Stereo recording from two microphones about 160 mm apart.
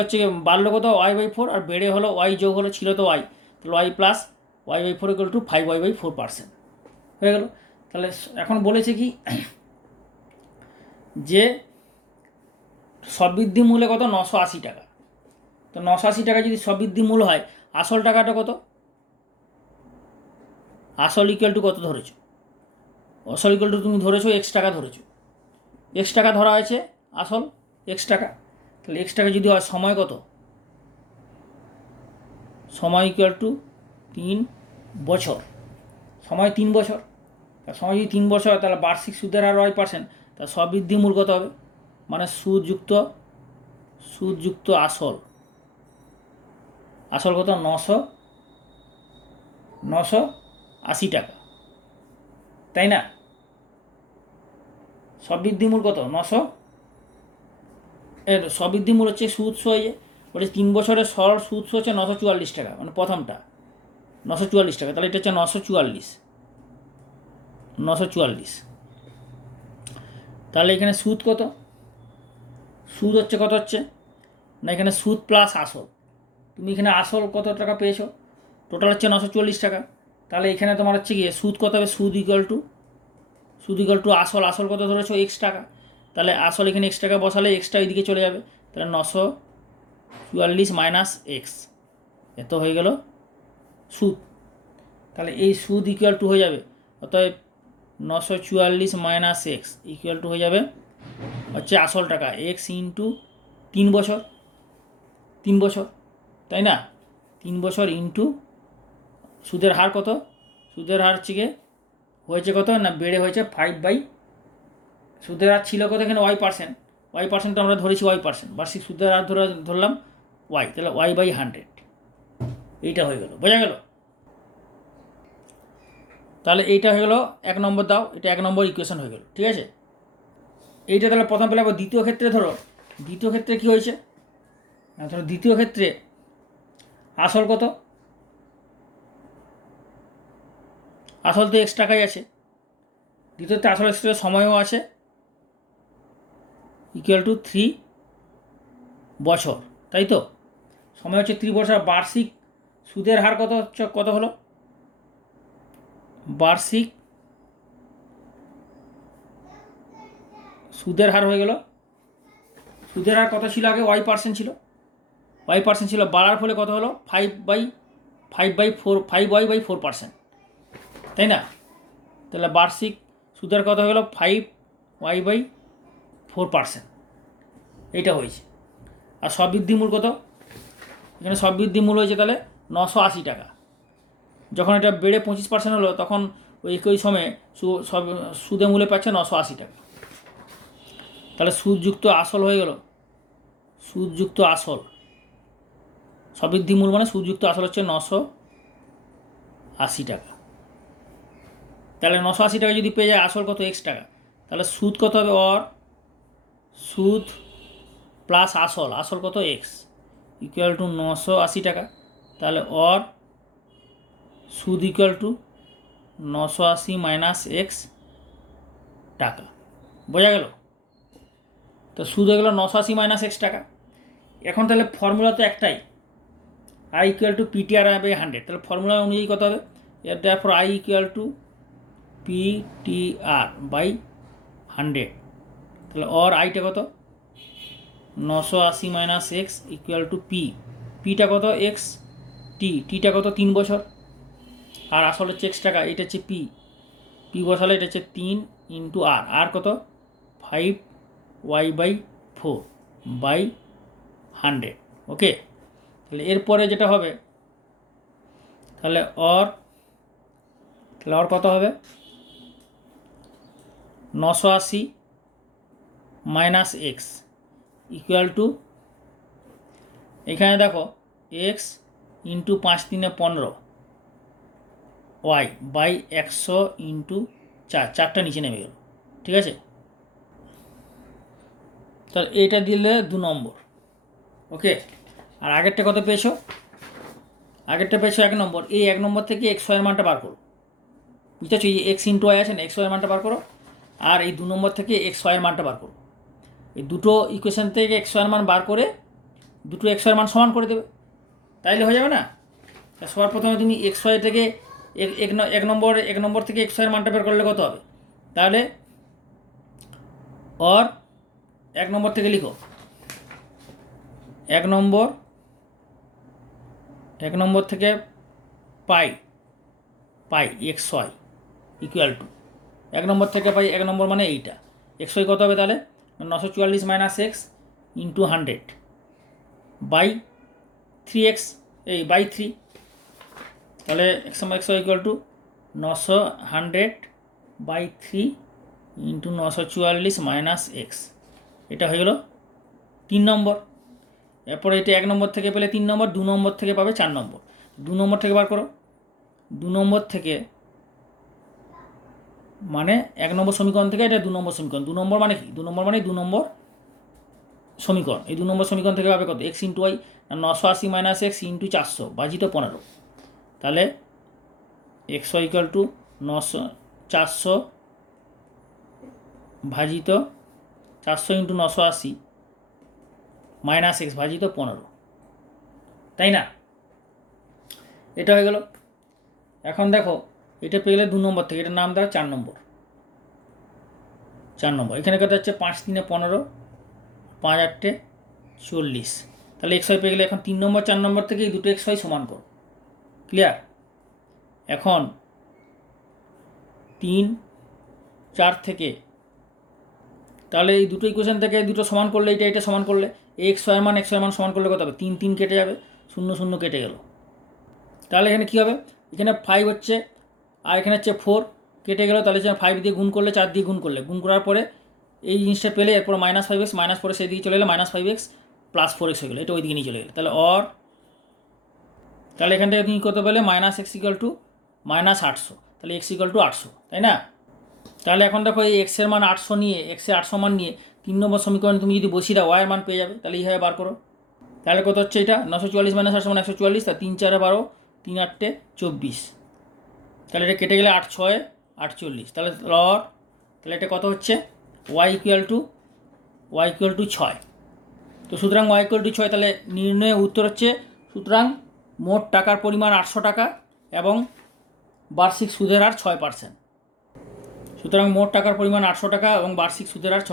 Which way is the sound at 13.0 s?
40° left (ahead or behind).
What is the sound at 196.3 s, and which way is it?
Speech, 45° left (ahead or behind).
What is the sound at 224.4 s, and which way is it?
Speech, 60° left (ahead or behind).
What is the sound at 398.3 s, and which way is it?
Speech, 40° left (ahead or behind).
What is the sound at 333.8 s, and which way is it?
Speech, 50° left (ahead or behind).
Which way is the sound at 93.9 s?
45° left (ahead or behind).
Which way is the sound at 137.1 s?
50° left (ahead or behind).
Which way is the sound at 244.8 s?
40° left (ahead or behind).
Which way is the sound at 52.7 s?
55° left (ahead or behind).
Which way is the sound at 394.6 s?
50° left (ahead or behind).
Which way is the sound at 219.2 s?
45° left (ahead or behind).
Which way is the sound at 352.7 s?
45° left (ahead or behind).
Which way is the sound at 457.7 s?
45° left (ahead or behind).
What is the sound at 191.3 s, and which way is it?
Speech, 45° left (ahead or behind).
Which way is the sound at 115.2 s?
55° left (ahead or behind).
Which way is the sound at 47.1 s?
45° left (ahead or behind).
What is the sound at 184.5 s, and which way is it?
Speech, 40° left (ahead or behind).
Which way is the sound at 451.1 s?
25° left (ahead or behind).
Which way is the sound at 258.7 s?
50° left (ahead or behind).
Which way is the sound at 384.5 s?
45° left (ahead or behind).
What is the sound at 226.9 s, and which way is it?
Speech, 50° left (ahead or behind).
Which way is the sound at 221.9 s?
35° left (ahead or behind).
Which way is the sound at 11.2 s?
50° left (ahead or behind).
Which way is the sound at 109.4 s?
45° left (ahead or behind).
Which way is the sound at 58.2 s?
45° left (ahead or behind).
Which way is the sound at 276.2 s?
45° left (ahead or behind).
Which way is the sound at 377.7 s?
55° left (ahead or behind).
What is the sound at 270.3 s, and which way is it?
Speech, 50° left (ahead or behind).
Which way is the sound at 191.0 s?
45° left (ahead or behind).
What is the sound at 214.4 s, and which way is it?
Speech, 45° left (ahead or behind).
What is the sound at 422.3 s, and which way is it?
Speech, 50° left (ahead or behind).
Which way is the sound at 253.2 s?
45° left (ahead or behind).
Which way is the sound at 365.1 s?
45° left (ahead or behind).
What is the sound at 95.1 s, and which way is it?
Speech, 50° left (ahead or behind).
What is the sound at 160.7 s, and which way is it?
Speech, 45° left (ahead or behind).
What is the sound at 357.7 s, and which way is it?
Speech, 40° left (ahead or behind).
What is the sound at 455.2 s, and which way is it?
Speech, 30° left (ahead or behind).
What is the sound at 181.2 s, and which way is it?
Speech, 45° left (ahead or behind).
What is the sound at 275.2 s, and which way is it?
Speech, 50° left (ahead or behind).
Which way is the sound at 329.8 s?
45° left (ahead or behind).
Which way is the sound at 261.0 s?
45° left (ahead or behind).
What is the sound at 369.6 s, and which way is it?
Speech, 45° left (ahead or behind).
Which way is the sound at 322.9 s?
40° left (ahead or behind).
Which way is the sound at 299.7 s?
40° left (ahead or behind).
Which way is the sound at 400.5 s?
45° left (ahead or behind).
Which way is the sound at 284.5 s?
55° left (ahead or behind).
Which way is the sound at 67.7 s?
40° left (ahead or behind).